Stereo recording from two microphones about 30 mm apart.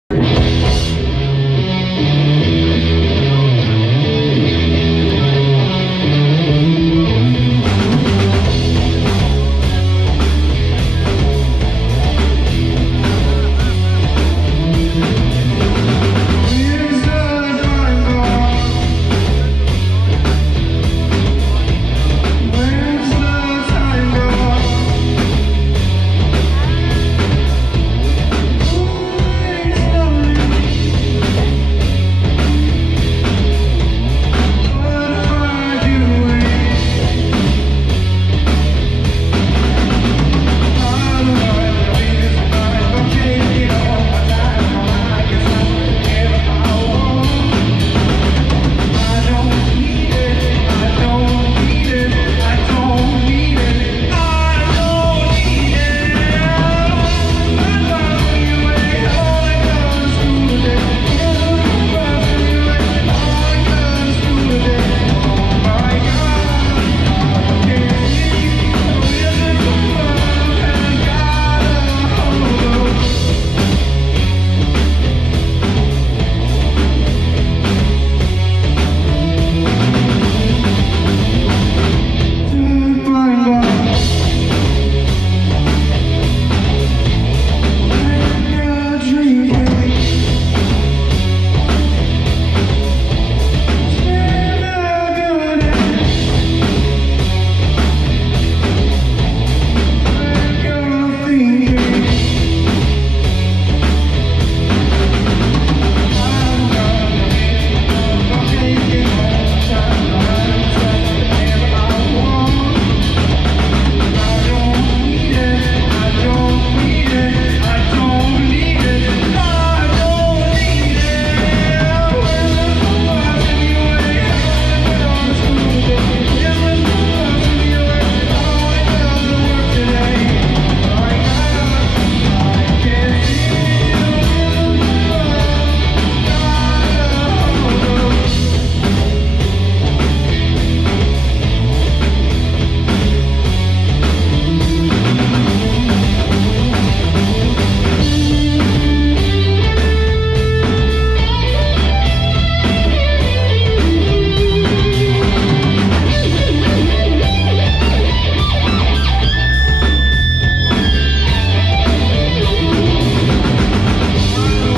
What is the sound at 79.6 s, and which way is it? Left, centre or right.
Music, left.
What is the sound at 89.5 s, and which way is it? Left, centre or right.
Music, left.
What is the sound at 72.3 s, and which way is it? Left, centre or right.
Music, left.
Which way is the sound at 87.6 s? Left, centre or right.
Left.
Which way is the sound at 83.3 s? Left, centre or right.
Left.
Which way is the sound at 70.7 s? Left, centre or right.
Left.